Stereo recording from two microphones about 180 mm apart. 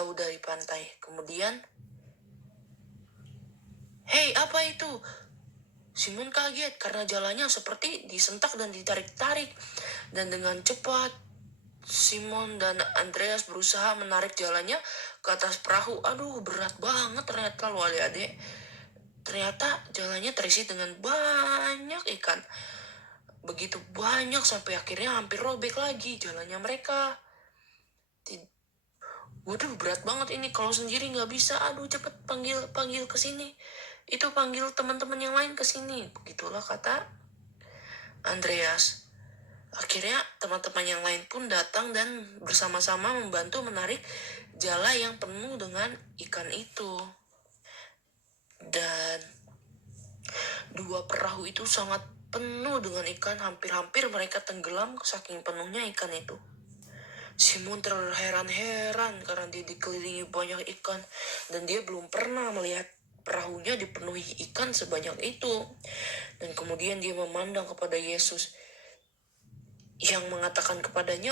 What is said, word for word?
jauh dari pantai. Kemudian, "Hei, apa itu?" Simon kaget karena jalannya seperti disentak dan ditarik-tarik. Dan dengan cepat, Simon dan Andreas berusaha menarik jalannya ke atas perahu. Aduh, berat banget ternyata loh adik-adik. Ternyata jalannya terisi dengan banyak ikan. Begitu banyak sampai akhirnya hampir robek lagi jalannya mereka. Waduh, berat banget ini. Kalau sendiri nggak bisa. Aduh, cepet panggil panggil ke sini. Itu panggil teman-teman yang lain ke sini. Begitulah kata Andreas. Akhirnya teman-teman yang lain pun datang dan bersama-sama membantu menarik jala yang penuh dengan ikan itu. Dan dua perahu itu sangat penuh dengan ikan. Hampir-hampir mereka tenggelam saking penuhnya ikan itu. Simon terheran-heran karena dia dikelilingi banyak ikan. Dan dia belum pernah melihat perahunya dipenuhi ikan sebanyak itu. Dan kemudian dia memandang kepada Yesus yang mengatakan kepadanya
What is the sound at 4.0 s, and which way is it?
Speech, 35° right (ahead or behind).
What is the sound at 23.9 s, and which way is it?
Speech, 35° right (ahead or behind).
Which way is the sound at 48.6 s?
30° right (ahead or behind).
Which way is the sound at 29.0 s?
30° right (ahead or behind).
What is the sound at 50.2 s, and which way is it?
A woman's voice, 35° right (ahead or behind).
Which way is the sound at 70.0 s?
30° right (ahead or behind).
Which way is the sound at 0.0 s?
35° right (ahead or behind).